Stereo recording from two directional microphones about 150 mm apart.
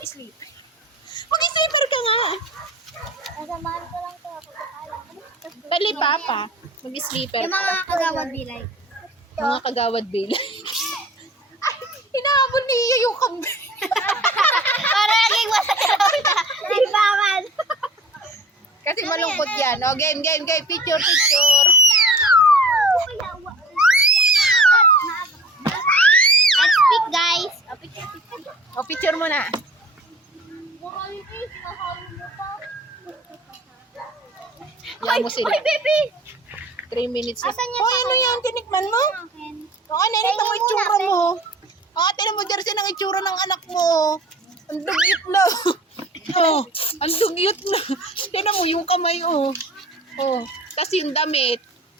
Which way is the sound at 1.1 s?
30° left (ahead or behind).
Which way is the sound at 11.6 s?
20° left (ahead or behind).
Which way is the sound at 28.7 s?
15° left (ahead or behind).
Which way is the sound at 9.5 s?
40° left (ahead or behind).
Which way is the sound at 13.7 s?
Centre (ahead or behind).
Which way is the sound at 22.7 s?
5° right (ahead or behind).